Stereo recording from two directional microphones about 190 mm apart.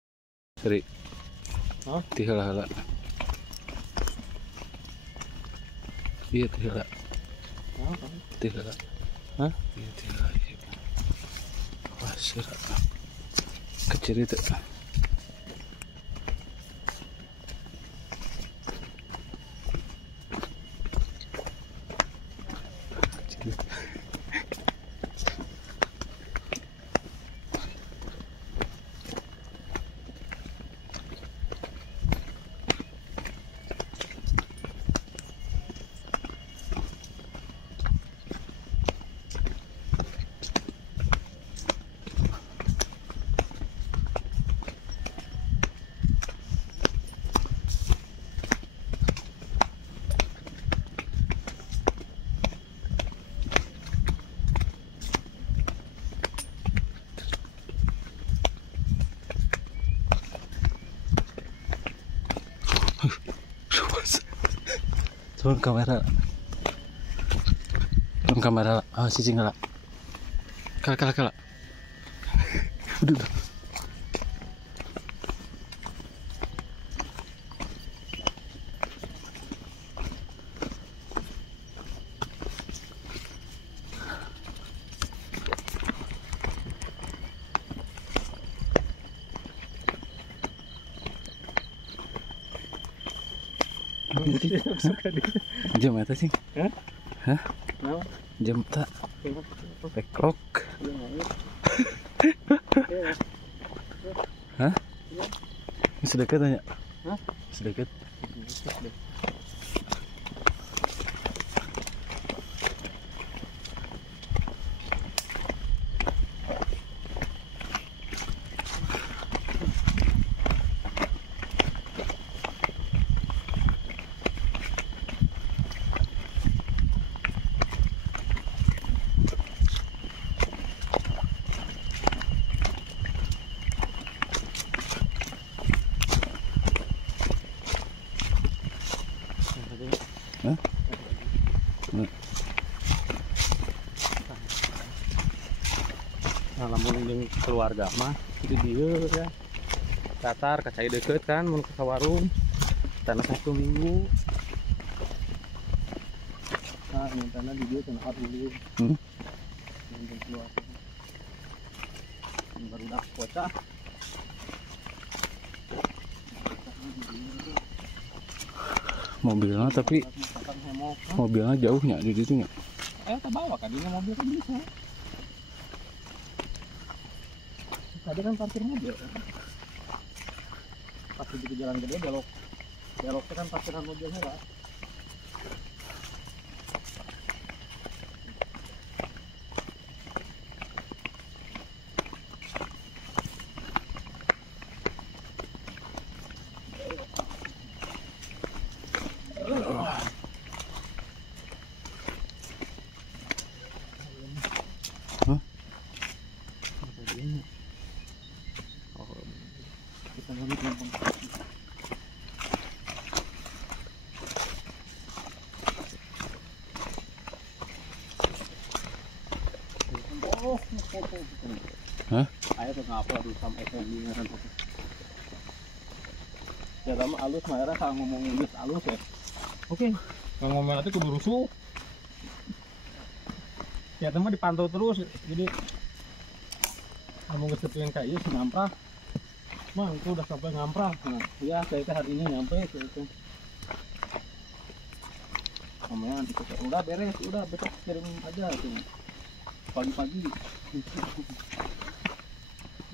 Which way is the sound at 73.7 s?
45° left (ahead or behind).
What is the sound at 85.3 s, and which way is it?
Clip-clop, 35° left (ahead or behind).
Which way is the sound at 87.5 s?
40° left (ahead or behind).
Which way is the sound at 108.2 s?
40° left (ahead or behind).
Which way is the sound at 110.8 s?
30° left (ahead or behind).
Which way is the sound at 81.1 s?
40° left (ahead or behind).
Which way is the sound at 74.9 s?
30° left (ahead or behind).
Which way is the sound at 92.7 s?
40° left (ahead or behind).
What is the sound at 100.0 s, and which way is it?
Speech, 10° right (ahead or behind).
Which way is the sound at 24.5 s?
40° left (ahead or behind).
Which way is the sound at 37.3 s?
40° left (ahead or behind).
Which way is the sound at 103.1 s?
35° left (ahead or behind).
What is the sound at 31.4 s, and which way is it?
Walk, 55° left (ahead or behind).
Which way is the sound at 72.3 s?
15° right (ahead or behind).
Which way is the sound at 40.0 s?
40° left (ahead or behind).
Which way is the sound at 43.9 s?
45° left (ahead or behind).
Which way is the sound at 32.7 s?
45° left (ahead or behind).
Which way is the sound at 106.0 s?
10° right (ahead or behind).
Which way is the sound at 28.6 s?
50° left (ahead or behind).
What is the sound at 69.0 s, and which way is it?
Speech, 15° right (ahead or behind).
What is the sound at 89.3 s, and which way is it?
Horse, 35° left (ahead or behind).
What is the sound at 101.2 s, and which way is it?
Speech, 35° left (ahead or behind).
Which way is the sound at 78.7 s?
40° left (ahead or behind).